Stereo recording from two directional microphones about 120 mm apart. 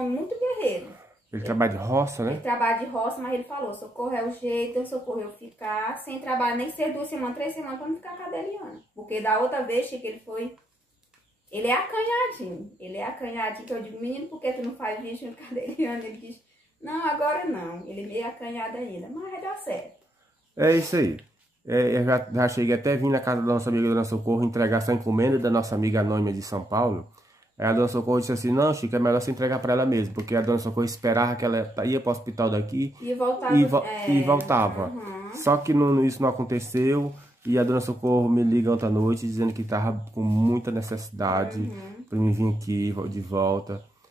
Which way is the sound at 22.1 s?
25° right (ahead or behind).